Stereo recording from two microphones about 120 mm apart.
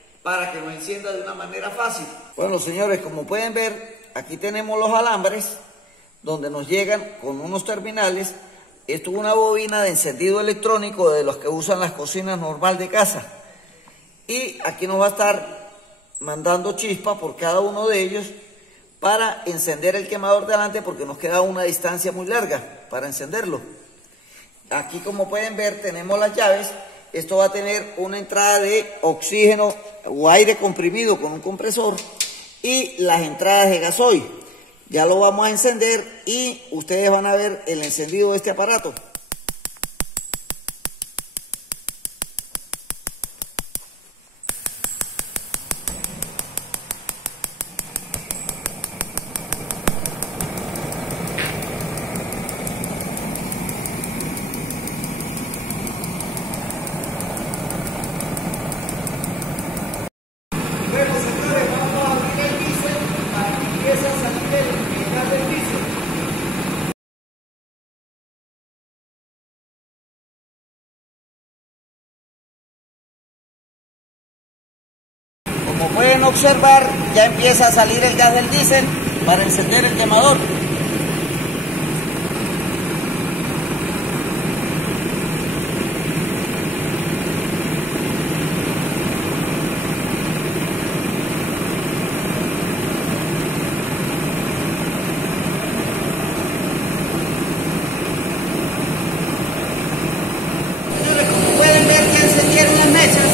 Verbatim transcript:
para que nos encienda de una manera fácil. Bueno, señores, como pueden ver, aquí tenemos los alambres donde nos llegan con unos terminales. Esto es una bobina de encendido electrónico de los que usan las cocinas normal de casa. Y aquí nos va a estar mandando chispa por cada uno de ellos para encender el quemador de adelante, porque nos queda una distancia muy larga para encenderlo. Aquí, como pueden ver, tenemos las llaves. Esto va a tener una entrada de oxígeno o aire comprimido con un compresor y las entradas de gasoil. Ya lo vamos a encender y ustedes van a ver el encendido de este aparato. Como pueden observar, ya empieza a salir el gas del diésel para encender el quemador.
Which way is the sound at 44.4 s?
Centre (ahead or behind).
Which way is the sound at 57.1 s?
Centre (ahead or behind).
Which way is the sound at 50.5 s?
Centre (ahead or behind).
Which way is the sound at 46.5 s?
Centre (ahead or behind).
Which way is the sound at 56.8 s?
20° left (ahead or behind).